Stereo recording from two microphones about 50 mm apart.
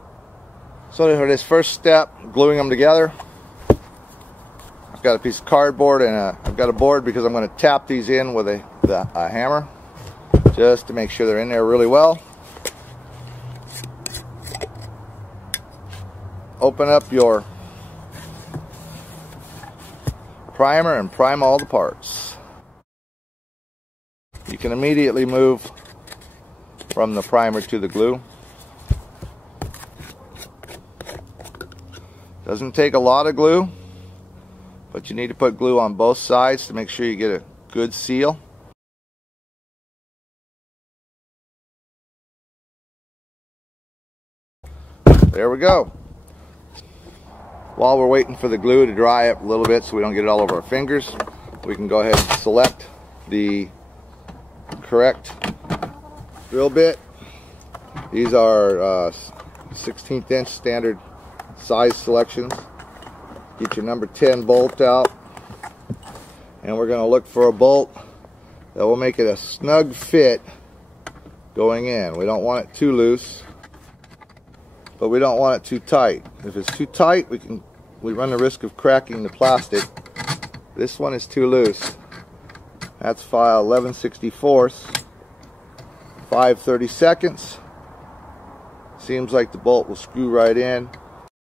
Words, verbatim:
So for this first step, gluing them together, I've got a piece of cardboard and a, I've got a board because I'm going to tap these in with a, the, a hammer just to make sure they're in there really well. Open up your primer and prime all the parts. You can immediately move from the primer to the glue. Doesn't take a lot of glue, but you need to put glue on both sides to make sure you get a good seal. There we go. While we're waiting for the glue to dry up a little bit so we don't get it all over our fingers, we can go ahead and select the correct drill bit. These are uh, sixteenth inch standard size selections. Get your number ten bolt out, and we're going to look for a bolt that will make it a snug fit going in. We don't want it too loose, but we don't want it too tight. If it's too tight, we can we run the risk of cracking the plastic. This one is too loose. That's file eleven sixty-fourths, five thirty-seconds. Seems like the bolt will screw right in.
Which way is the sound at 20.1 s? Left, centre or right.
Left.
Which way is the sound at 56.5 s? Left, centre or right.
Centre.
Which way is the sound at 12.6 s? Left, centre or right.
Left.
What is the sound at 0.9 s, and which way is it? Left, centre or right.
Speech, left.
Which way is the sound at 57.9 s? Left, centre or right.
Centre.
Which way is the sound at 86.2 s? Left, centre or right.
Left.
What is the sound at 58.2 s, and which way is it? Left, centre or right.
Speech, left.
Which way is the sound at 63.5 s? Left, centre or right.
Left.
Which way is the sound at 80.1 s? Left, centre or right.
Centre.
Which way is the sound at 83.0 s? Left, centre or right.
Left.